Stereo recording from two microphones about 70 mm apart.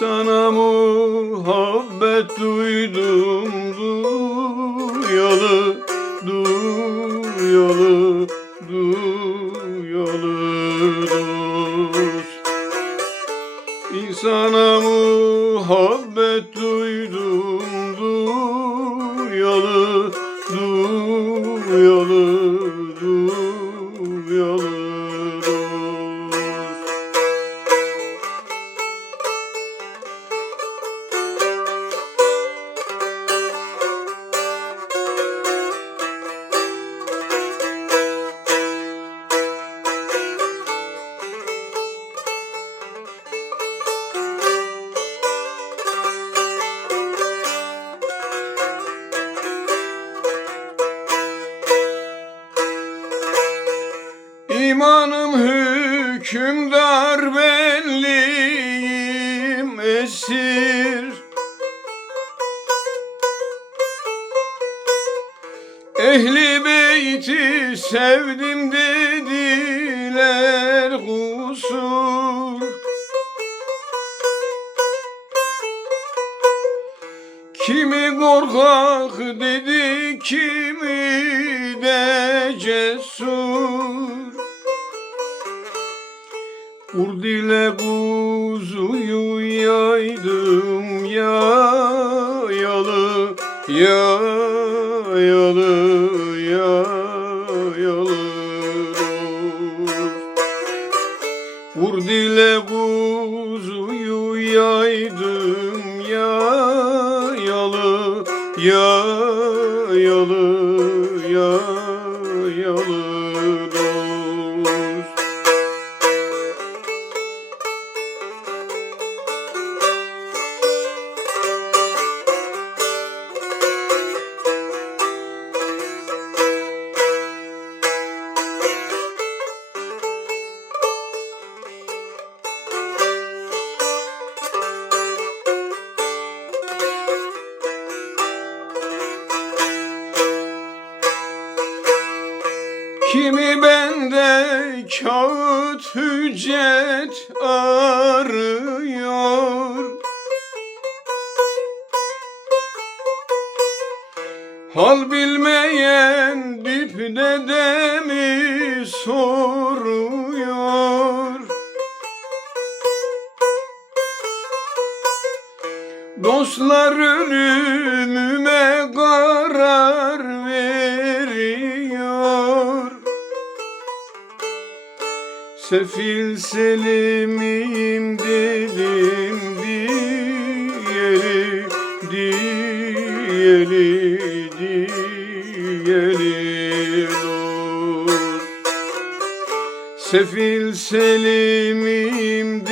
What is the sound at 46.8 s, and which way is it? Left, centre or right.
Music, right.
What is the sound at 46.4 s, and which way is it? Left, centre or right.
Music, right.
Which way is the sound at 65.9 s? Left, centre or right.
Centre.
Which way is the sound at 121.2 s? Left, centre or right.
Right.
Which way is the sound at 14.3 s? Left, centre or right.
Centre.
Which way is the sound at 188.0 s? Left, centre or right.
Right.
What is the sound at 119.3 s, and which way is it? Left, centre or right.
Music, right.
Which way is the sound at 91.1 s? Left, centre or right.
Centre.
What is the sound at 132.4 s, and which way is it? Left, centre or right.
Music, right.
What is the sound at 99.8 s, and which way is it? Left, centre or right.
Music, right.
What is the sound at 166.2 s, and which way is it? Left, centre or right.
Music, centre.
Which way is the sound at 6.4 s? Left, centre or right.
Right.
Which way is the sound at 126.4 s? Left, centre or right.
Right.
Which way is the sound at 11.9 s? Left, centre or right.
Right.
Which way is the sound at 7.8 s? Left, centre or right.
Centre.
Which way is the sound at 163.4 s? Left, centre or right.
Right.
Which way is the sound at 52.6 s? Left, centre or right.
Right.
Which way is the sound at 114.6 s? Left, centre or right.
Right.